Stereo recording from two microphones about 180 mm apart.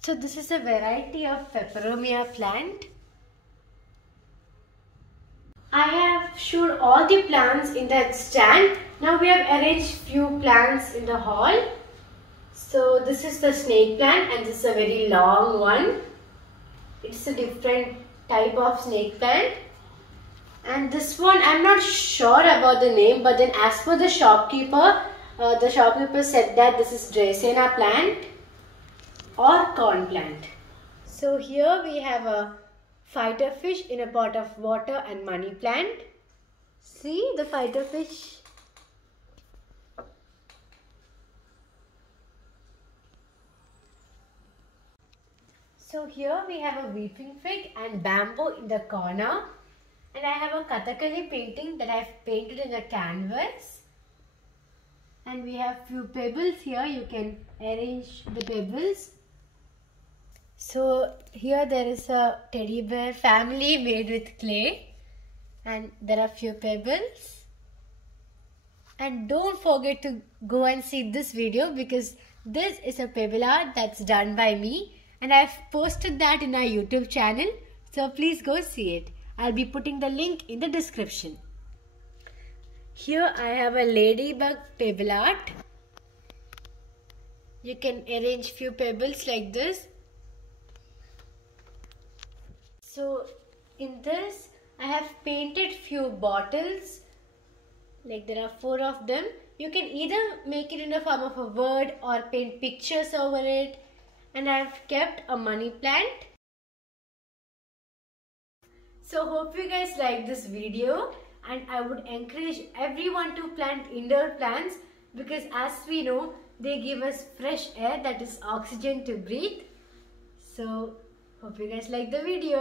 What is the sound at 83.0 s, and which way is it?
A woman's voice, 60° right (ahead or behind).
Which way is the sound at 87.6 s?
40° right (ahead or behind).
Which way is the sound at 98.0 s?
35° right (ahead or behind).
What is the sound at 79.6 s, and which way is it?
A woman's voice, 35° right (ahead or behind).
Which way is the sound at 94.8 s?
30° right (ahead or behind).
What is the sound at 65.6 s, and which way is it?
A woman's voice, 50° right (ahead or behind).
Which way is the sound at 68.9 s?
50° right (ahead or behind).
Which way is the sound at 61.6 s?
40° right (ahead or behind).